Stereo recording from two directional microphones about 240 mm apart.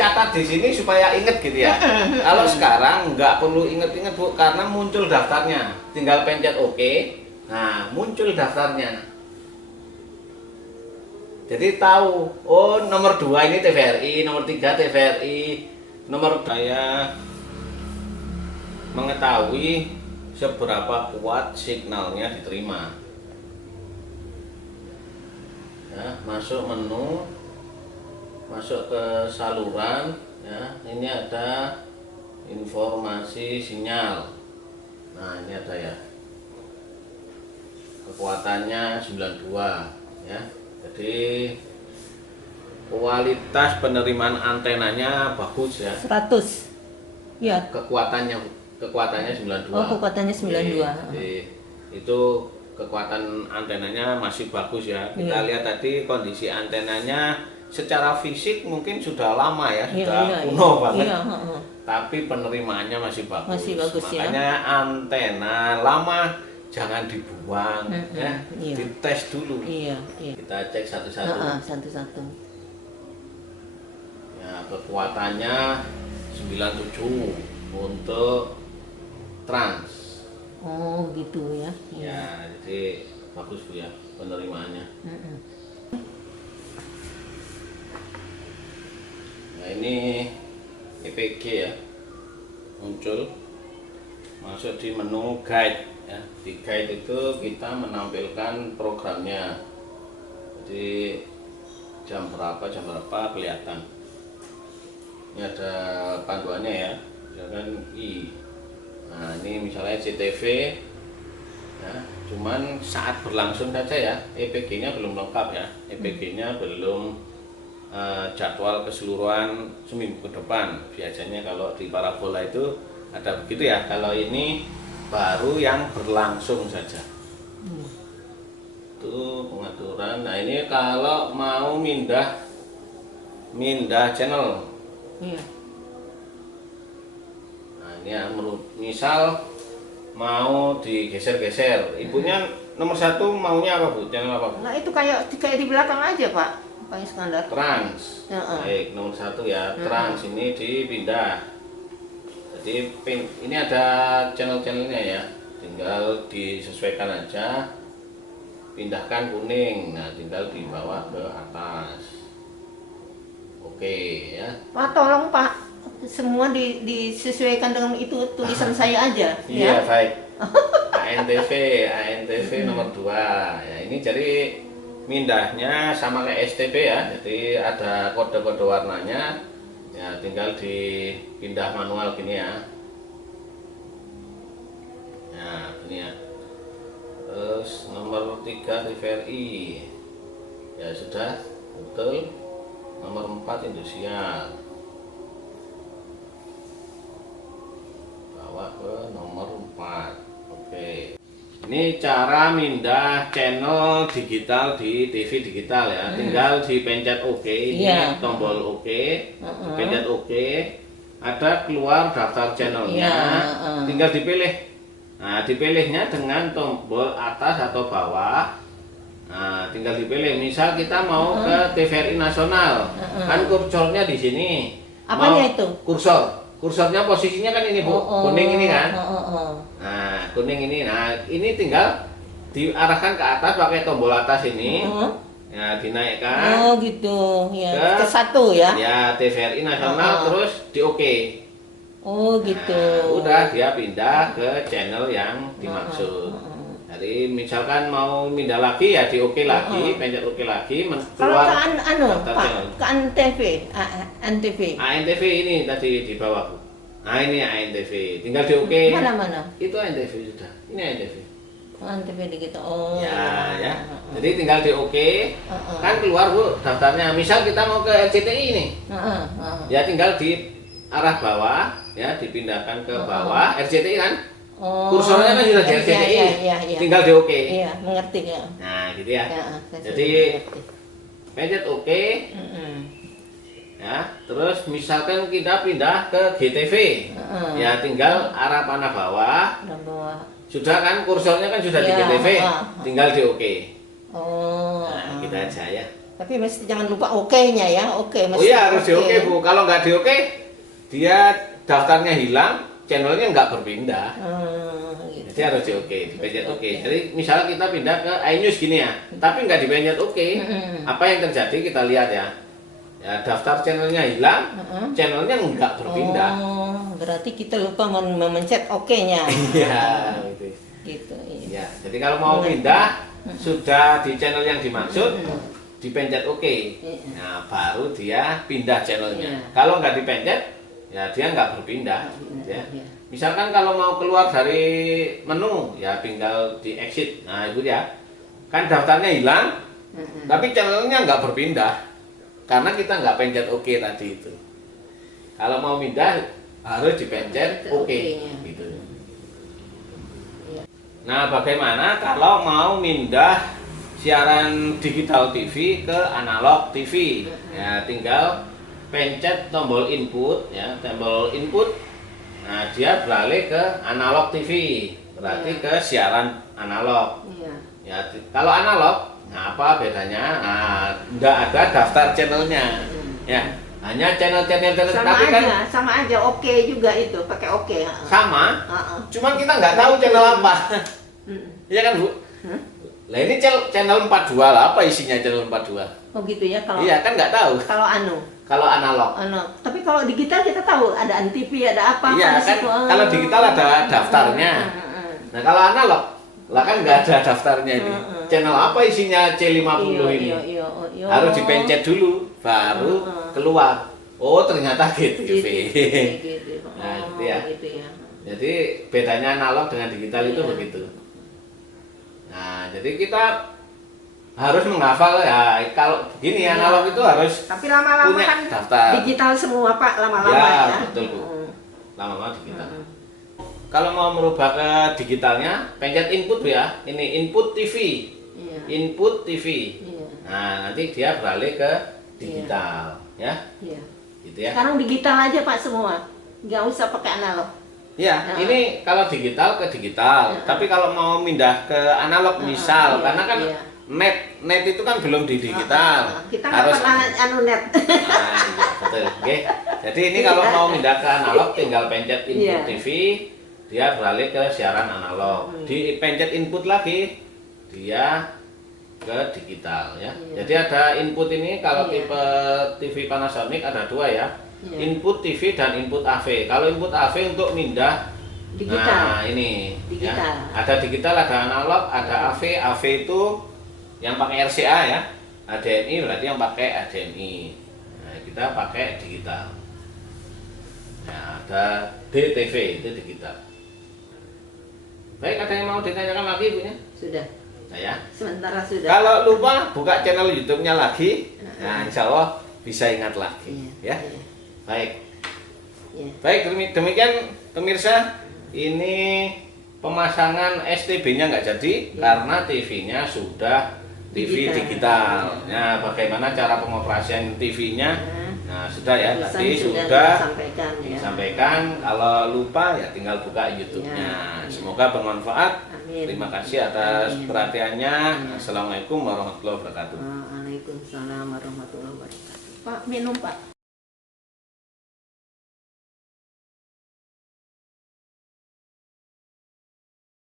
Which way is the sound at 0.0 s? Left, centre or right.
Centre.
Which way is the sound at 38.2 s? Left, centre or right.
Centre.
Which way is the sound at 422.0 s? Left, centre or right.
Centre.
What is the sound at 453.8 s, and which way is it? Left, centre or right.
Speech, centre.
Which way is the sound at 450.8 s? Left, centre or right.
Centre.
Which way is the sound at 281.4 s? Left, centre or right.
Centre.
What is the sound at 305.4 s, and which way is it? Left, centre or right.
Speech, centre.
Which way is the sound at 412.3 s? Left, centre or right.
Centre.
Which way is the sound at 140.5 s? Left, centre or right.
Right.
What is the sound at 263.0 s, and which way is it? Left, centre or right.
Speech, centre.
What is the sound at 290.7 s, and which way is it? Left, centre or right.
A man's voice, centre.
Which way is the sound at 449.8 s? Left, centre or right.
Centre.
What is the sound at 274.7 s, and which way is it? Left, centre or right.
Mantra, right.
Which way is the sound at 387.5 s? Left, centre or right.
Centre.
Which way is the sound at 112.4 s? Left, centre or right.
Centre.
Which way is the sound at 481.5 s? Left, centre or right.
Centre.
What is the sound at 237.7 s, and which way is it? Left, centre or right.
Speech, centre.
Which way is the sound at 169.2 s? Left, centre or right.
Centre.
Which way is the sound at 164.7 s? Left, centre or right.
Right.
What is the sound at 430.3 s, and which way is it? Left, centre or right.
Speech, centre.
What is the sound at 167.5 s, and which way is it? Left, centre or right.
A woman's voice, centre.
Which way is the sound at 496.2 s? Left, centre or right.
Centre.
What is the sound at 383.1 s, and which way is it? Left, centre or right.
Speech, centre.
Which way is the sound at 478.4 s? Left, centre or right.
Centre.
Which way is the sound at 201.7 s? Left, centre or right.
Centre.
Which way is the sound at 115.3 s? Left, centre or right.
Centre.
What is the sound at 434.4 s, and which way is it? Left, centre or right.
A woman's voice, centre.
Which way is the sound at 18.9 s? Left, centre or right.
Centre.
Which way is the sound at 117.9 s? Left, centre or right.
Centre.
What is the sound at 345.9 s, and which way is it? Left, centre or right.
Speech, centre.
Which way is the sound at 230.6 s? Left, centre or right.
Centre.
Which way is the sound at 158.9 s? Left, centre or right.
Centre.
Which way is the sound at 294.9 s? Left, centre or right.
Centre.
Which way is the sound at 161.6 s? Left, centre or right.
Centre.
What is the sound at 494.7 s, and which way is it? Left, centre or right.
Drawer open or close, centre.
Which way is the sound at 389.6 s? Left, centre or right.
Centre.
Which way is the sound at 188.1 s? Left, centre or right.
Centre.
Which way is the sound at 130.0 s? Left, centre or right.
Centre.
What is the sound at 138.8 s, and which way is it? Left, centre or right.
A man's voice, centre.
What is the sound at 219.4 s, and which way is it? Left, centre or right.
Speech, centre.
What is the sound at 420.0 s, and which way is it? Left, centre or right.
A woman's voice, centre.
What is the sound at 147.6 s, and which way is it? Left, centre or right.
A man's voice, centre.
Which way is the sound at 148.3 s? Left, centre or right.
Centre.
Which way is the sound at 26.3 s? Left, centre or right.
Centre.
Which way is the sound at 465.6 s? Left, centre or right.
Centre.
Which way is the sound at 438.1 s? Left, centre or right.
Centre.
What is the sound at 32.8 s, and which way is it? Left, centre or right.
Speech, right.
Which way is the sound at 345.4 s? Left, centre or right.
Centre.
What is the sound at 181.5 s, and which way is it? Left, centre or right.
Speech, centre.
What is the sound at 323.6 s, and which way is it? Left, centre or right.
Speech, centre.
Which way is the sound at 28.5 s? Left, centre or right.
Centre.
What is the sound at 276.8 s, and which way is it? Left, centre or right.
A man's voice, centre.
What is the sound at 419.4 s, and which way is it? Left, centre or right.
A woman's voice, centre.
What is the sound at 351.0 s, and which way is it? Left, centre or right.
Speech, centre.